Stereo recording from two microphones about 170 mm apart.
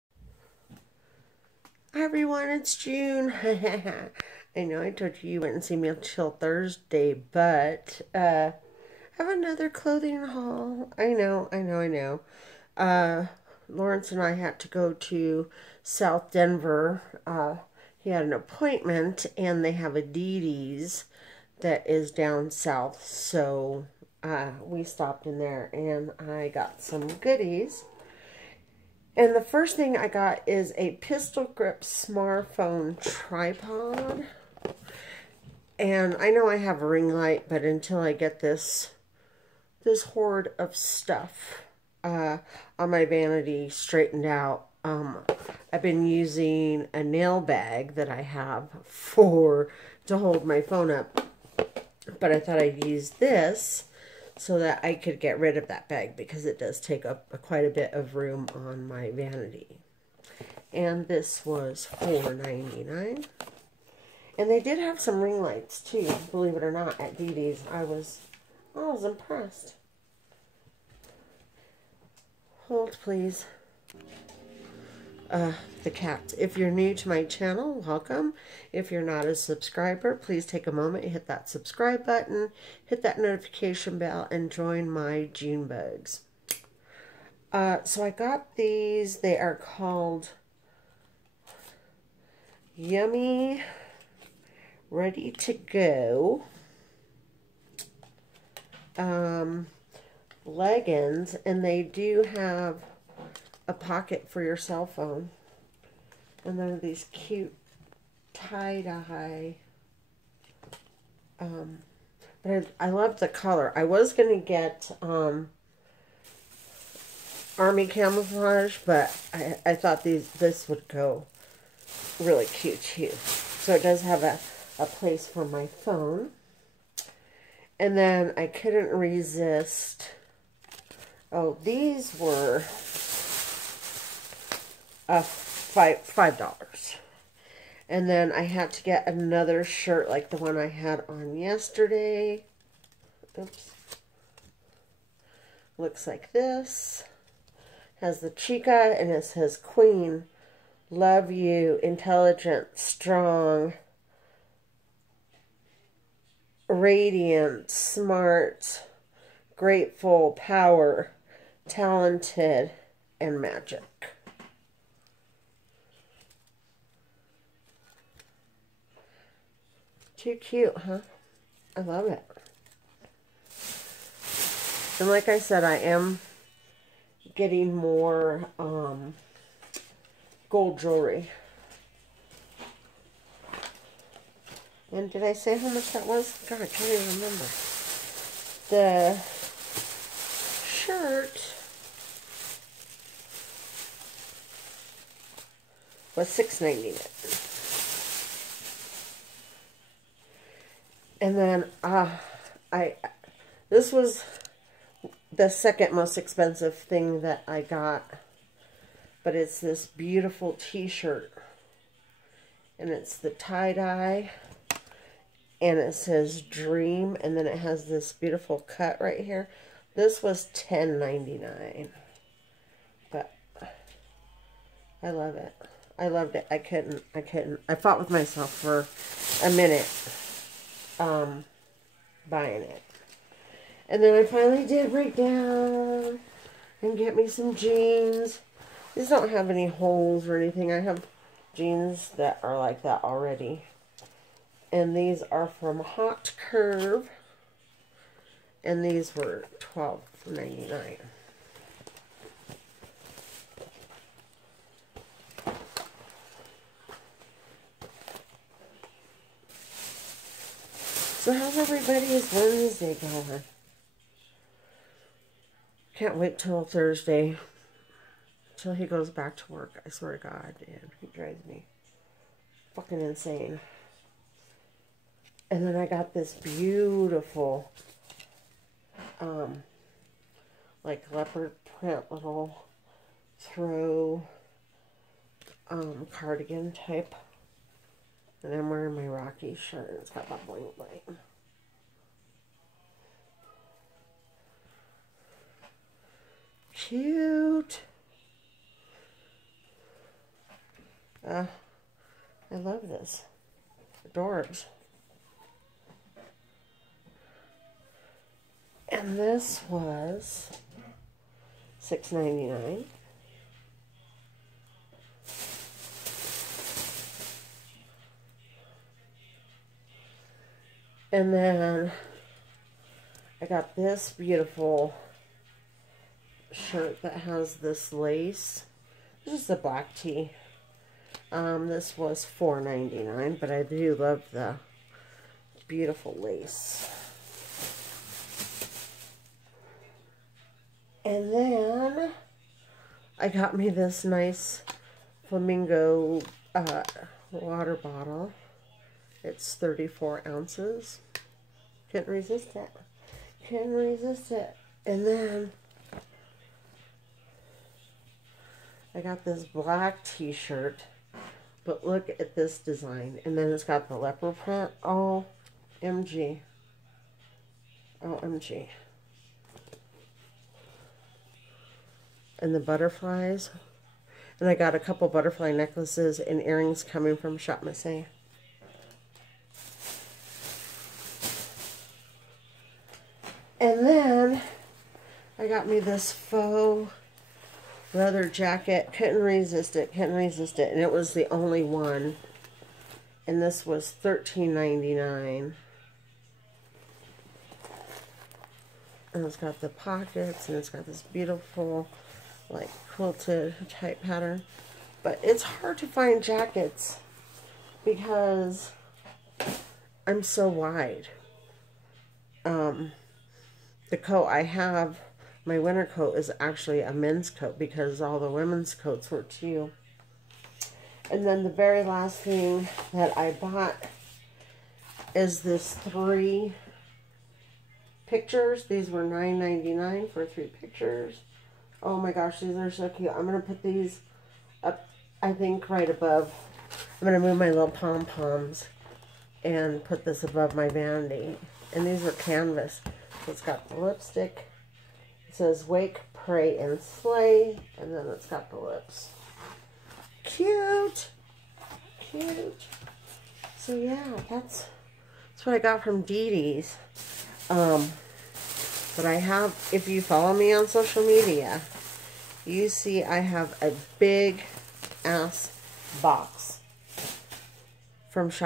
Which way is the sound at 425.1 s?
Centre (ahead or behind).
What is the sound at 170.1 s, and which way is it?
Speech, 5° left (ahead or behind).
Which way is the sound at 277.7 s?
30° right (ahead or behind).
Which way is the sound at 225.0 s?
10° right (ahead or behind).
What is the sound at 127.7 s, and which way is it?
Speech, 10° right (ahead or behind).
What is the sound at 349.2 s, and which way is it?
Speech, centre (ahead or behind).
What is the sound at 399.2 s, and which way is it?
Speech, centre (ahead or behind).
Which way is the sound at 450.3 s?
15° left (ahead or behind).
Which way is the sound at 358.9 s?
15° right (ahead or behind).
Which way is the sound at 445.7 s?
5° left (ahead or behind).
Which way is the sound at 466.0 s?
15° right (ahead or behind).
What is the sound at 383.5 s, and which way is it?
Speech, 20° right (ahead or behind).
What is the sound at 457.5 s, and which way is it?
Speech, 25° right (ahead or behind).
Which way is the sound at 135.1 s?
10° right (ahead or behind).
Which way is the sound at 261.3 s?
5° right (ahead or behind).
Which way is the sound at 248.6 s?
5° right (ahead or behind).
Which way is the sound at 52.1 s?
Centre (ahead or behind).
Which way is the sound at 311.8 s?
10° right (ahead or behind).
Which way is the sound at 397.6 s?
15° right (ahead or behind).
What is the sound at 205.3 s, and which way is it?
A woman's voice, 10° right (ahead or behind).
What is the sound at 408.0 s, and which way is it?
Speech, 10° right (ahead or behind).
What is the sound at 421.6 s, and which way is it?
Speech, 15° right (ahead or behind).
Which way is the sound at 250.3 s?
Centre (ahead or behind).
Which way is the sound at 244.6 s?
10° right (ahead or behind).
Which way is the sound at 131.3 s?
20° right (ahead or behind).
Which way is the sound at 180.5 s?
25° right (ahead or behind).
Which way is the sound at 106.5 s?
5° right (ahead or behind).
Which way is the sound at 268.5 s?
Centre (ahead or behind).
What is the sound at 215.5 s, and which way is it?
Speech, 5° right (ahead or behind).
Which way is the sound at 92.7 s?
10° right (ahead or behind).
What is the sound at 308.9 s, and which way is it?
Speech, 10° right (ahead or behind).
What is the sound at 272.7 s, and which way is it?
Speech, 20° right (ahead or behind).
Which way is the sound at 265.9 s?
5° right (ahead or behind).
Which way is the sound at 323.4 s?
10° right (ahead or behind).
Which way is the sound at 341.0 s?
25° right (ahead or behind).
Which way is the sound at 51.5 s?
20° right (ahead or behind).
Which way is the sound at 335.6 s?
10° right (ahead or behind).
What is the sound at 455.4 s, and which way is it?
Speech, centre (ahead or behind).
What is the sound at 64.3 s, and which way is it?
Speech, 15° right (ahead or behind).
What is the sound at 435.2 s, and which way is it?
Speech, 5° right (ahead or behind).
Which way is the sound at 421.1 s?
15° right (ahead or behind).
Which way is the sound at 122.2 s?
5° right (ahead or behind).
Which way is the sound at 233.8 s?
Centre (ahead or behind).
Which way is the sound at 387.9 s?
10° right (ahead or behind).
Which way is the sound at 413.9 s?
Centre (ahead or behind).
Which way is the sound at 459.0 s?
5° right (ahead or behind).